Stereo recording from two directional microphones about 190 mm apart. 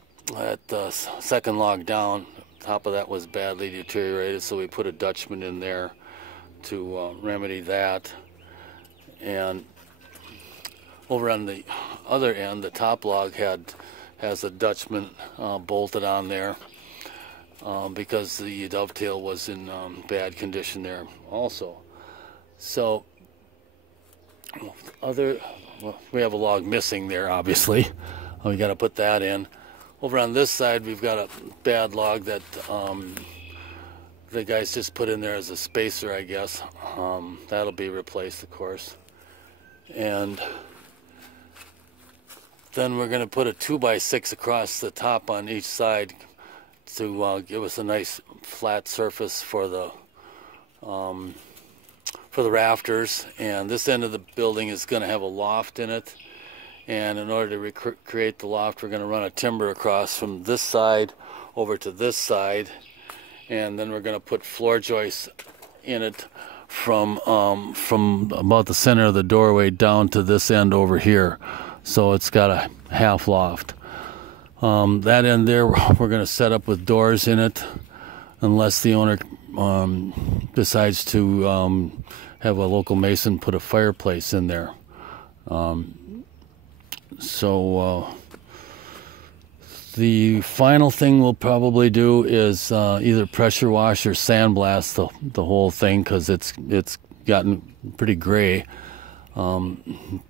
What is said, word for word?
That uh, second log down, top of that was badly deteriorated, so we put a Dutchman in there to uh, remedy that. And over on the other end, the top log had has a Dutchman uh, bolted on there um, because the dovetail was in um, bad condition there also. So other, well, we have a log missing there, obviously. We got to put that in. Over on this side, we've got a bad log that um, the guys just put in there as a spacer, I guess. Um, that'll be replaced, of course. And then we're going to put a two by six across the top on each side to uh, give us a nice flat surface for the um, for the rafters. And this end of the building is going to have a loft in it. And in order to rec create the loft, we're going to run a timber across from this side over to this side, and then we're going to put floor joists in it from um, from about the center of the doorway down to this end over here. So it's got a half loft. Um, that end there, we're going to set up with doors in it, unless the owner um, decides to um, have a local mason put a fireplace in there. Um, So uh, the final thing we'll probably do is uh, either pressure wash or sandblast the the whole thing, because it's it's gotten pretty gray. Um,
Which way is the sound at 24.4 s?
45° right (ahead or behind).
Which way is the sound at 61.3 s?
40° right (ahead or behind).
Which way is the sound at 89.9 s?
50° right (ahead or behind).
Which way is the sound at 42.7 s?
45° right (ahead or behind).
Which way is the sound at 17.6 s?
50° right (ahead or behind).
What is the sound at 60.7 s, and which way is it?
Speech, 25° right (ahead or behind).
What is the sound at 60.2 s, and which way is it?
Speech, 45° right (ahead or behind).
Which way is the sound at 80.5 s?
45° right (ahead or behind).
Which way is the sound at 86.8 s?
50° right (ahead or behind).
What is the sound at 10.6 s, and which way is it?
Speech, 50° right (ahead or behind).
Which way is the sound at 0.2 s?
45° right (ahead or behind).